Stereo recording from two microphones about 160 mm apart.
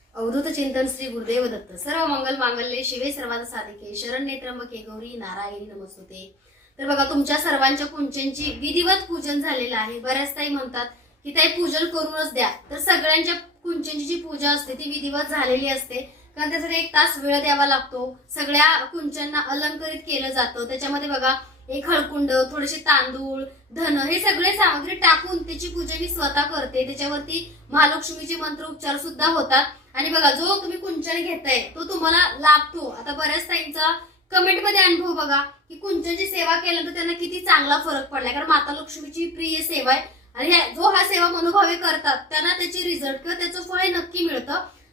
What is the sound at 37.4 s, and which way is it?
A woman's voice, 15° right (ahead or behind).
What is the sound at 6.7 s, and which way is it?
A woman's voice, 15° right (ahead or behind).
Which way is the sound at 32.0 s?
15° right (ahead or behind).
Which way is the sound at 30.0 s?
15° right (ahead or behind).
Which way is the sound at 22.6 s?
15° right (ahead or behind).